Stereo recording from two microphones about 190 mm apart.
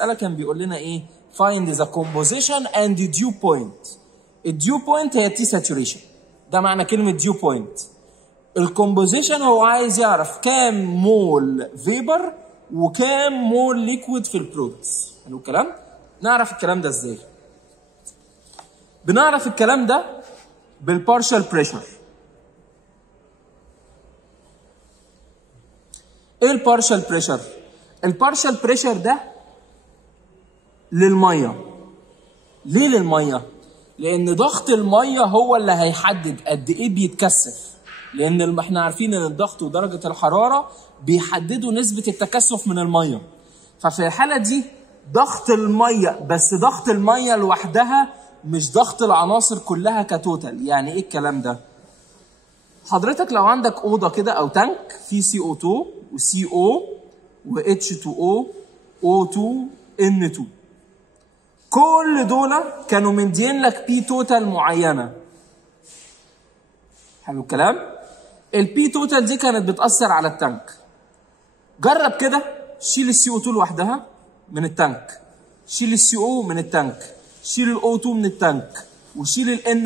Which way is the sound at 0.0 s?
30° right (ahead or behind).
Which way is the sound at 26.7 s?
20° right (ahead or behind).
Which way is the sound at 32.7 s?
25° right (ahead or behind).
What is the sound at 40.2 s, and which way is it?
A man's voice, 20° right (ahead or behind).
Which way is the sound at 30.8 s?
15° right (ahead or behind).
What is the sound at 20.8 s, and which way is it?
A man's voice, 20° right (ahead or behind).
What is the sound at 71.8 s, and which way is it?
A man's voice, 20° right (ahead or behind).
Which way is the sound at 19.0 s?
20° right (ahead or behind).